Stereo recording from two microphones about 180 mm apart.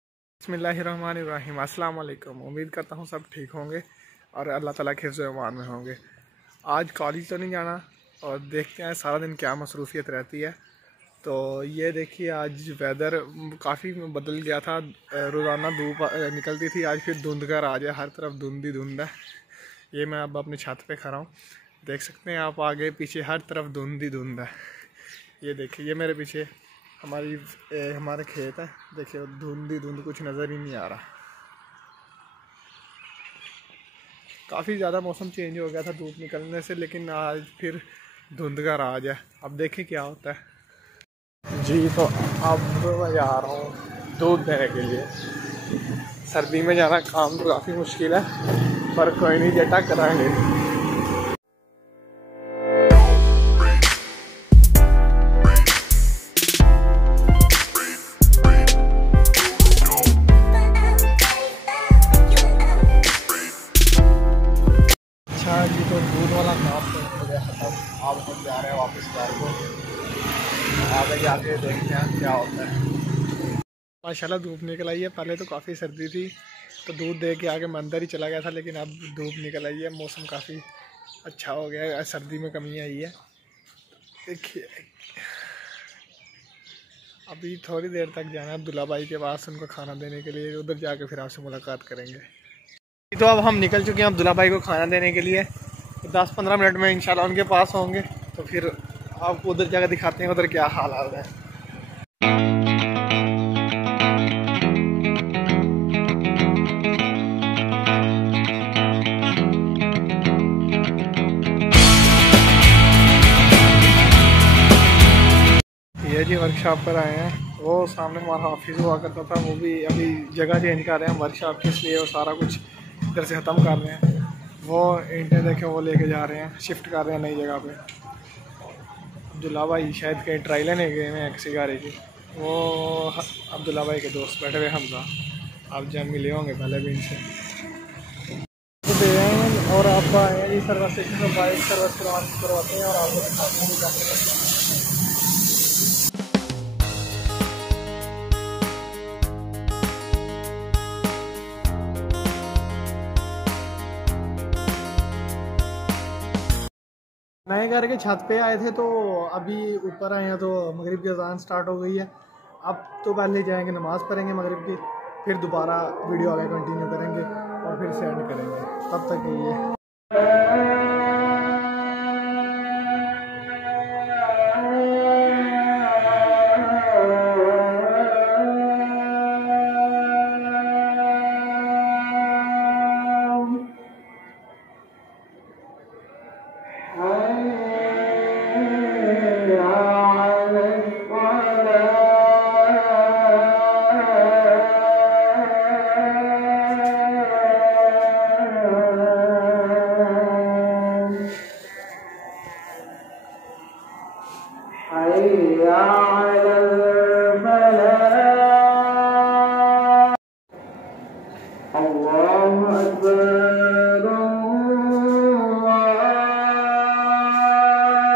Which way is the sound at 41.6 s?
Centre (ahead or behind).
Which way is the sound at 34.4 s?
10° right (ahead or behind).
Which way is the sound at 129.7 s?
5° left (ahead or behind).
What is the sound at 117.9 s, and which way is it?
Speech, 10° right (ahead or behind).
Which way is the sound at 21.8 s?
5° right (ahead or behind).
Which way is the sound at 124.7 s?
10° right (ahead or behind).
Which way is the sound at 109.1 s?
Centre (ahead or behind).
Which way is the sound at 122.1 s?
15° right (ahead or behind).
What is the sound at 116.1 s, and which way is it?
Speech, centre (ahead or behind).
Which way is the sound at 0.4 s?
10° left (ahead or behind).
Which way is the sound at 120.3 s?
10° left (ahead or behind).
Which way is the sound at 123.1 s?
Centre (ahead or behind).